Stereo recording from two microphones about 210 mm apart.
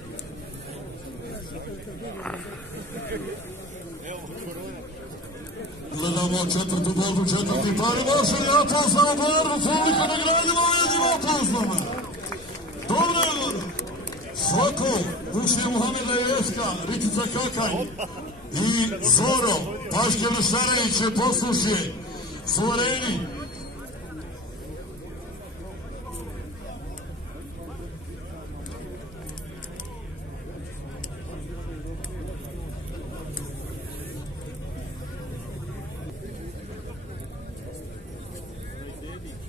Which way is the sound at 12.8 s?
20° left (ahead or behind).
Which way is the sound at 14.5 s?
20° left (ahead or behind).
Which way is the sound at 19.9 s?
20° left (ahead or behind).